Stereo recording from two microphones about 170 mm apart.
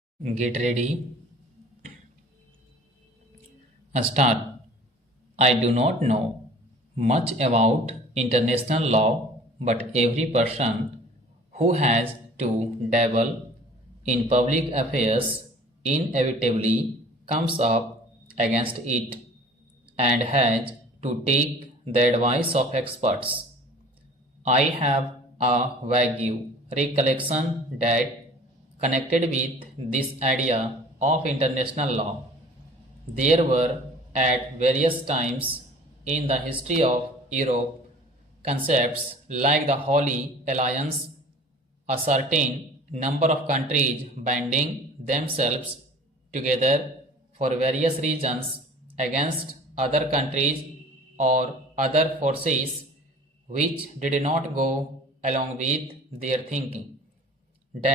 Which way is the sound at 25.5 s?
40° right (ahead or behind).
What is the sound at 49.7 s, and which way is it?
A man's voice, 50° right (ahead or behind).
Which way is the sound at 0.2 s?
45° right (ahead or behind).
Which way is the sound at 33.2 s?
40° right (ahead or behind).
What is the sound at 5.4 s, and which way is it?
Speech, 40° right (ahead or behind).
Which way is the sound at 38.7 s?
45° right (ahead or behind).